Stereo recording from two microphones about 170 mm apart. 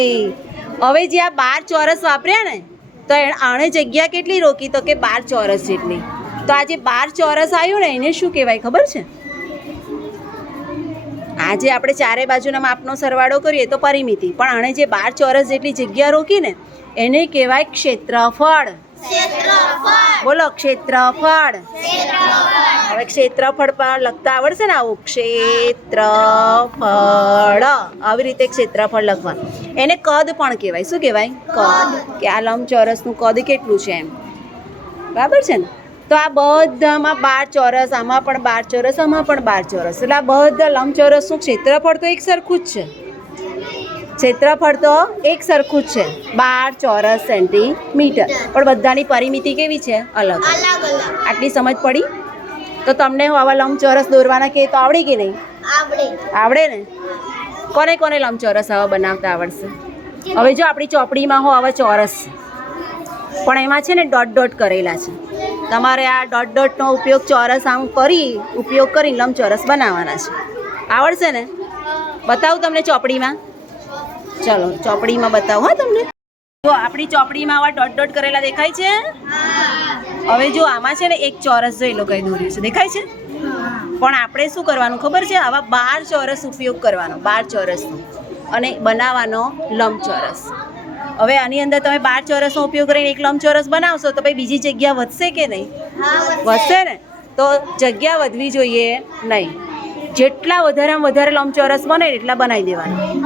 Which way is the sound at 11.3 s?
Centre (ahead or behind).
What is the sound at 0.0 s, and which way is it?
A woman's voice, 30° right (ahead or behind).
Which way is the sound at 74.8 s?
5° left (ahead or behind).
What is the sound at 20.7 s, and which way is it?
Speech, 15° right (ahead or behind).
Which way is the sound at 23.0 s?
10° left (ahead or behind).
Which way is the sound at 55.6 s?
30° right (ahead or behind).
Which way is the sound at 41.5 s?
5° left (ahead or behind).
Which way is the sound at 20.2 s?
Centre (ahead or behind).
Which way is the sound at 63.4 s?
10° right (ahead or behind).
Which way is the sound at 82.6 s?
5° left (ahead or behind).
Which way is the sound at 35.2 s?
Centre (ahead or behind).